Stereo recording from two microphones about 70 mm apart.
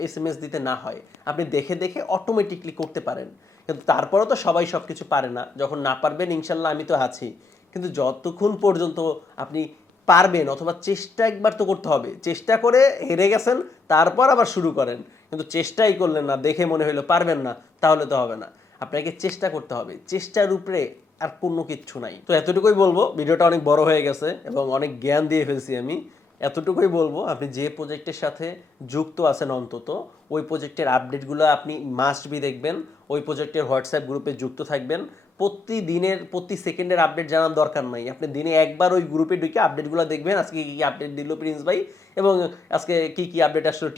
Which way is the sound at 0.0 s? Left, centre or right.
Left.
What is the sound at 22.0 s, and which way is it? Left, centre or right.
Speech, left.